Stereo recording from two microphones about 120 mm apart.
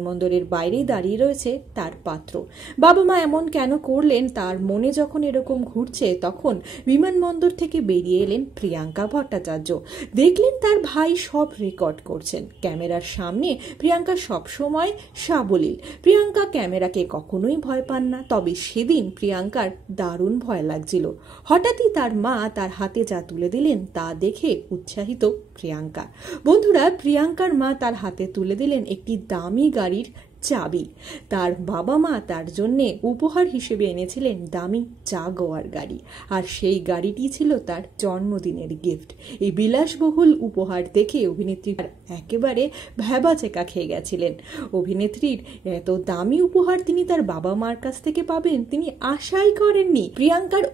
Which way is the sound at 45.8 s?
30° right (ahead or behind).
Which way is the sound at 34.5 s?
30° right (ahead or behind).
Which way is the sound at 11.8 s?
20° right (ahead or behind).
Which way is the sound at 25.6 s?
35° right (ahead or behind).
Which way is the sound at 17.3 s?
30° right (ahead or behind).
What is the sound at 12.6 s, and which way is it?
A woman's voice, 40° right (ahead or behind).